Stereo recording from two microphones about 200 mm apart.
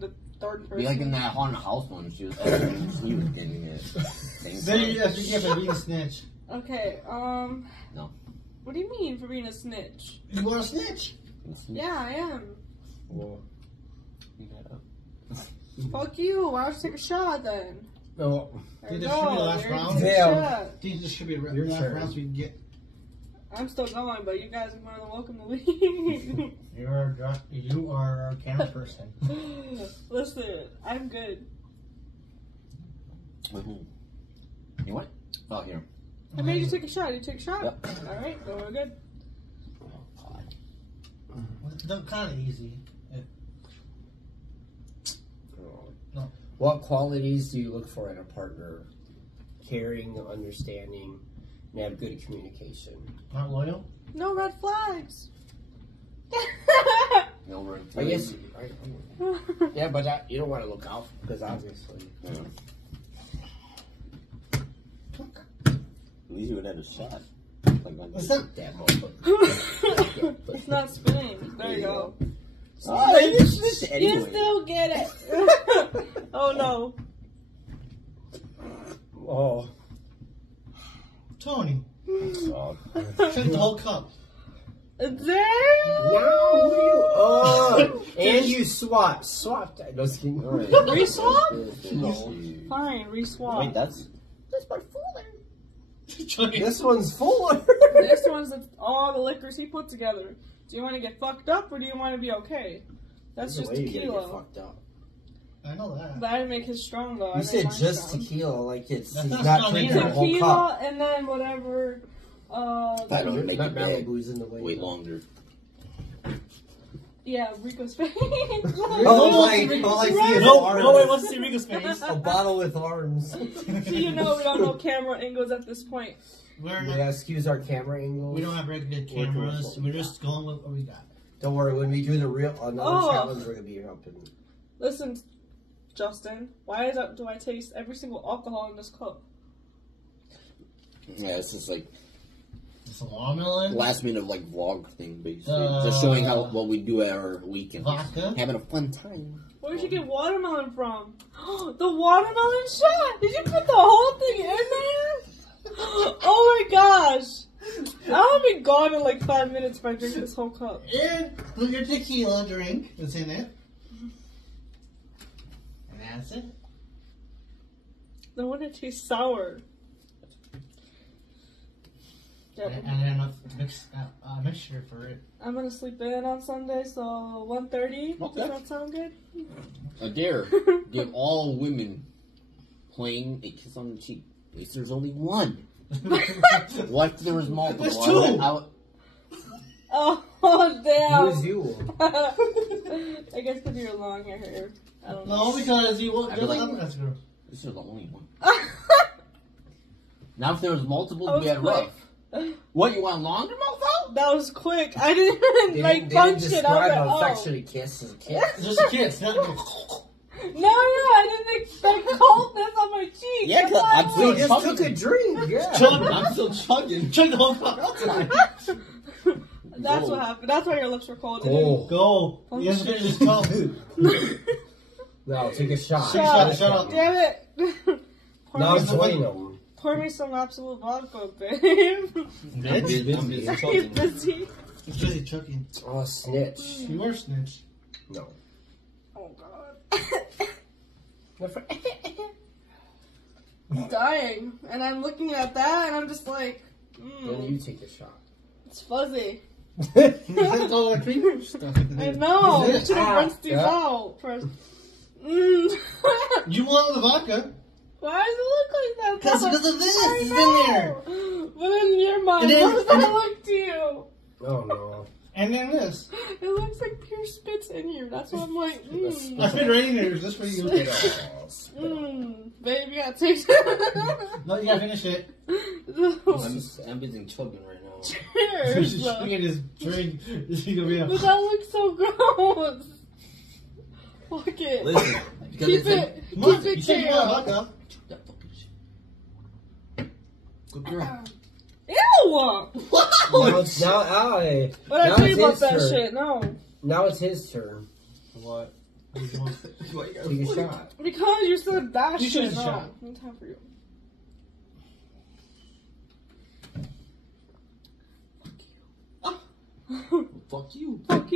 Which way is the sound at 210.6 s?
Centre (ahead or behind).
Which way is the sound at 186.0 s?
Centre (ahead or behind).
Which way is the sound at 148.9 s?
15° right (ahead or behind).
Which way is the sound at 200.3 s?
10° right (ahead or behind).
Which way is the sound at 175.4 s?
Centre (ahead or behind).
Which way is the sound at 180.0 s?
20° right (ahead or behind).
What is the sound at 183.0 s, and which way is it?
Speech, 20° right (ahead or behind).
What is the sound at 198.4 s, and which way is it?
Wail, centre (ahead or behind).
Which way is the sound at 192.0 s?
Centre (ahead or behind).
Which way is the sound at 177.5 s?
Centre (ahead or behind).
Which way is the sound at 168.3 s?
5° right (ahead or behind).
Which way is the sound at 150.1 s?
Centre (ahead or behind).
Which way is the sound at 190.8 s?
Centre (ahead or behind).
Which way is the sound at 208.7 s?
Centre (ahead or behind).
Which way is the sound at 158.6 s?
Centre (ahead or behind).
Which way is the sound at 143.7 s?
15° right (ahead or behind).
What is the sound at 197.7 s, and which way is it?
A man's voice, 10° right (ahead or behind).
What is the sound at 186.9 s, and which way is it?
Speech, 15° right (ahead or behind).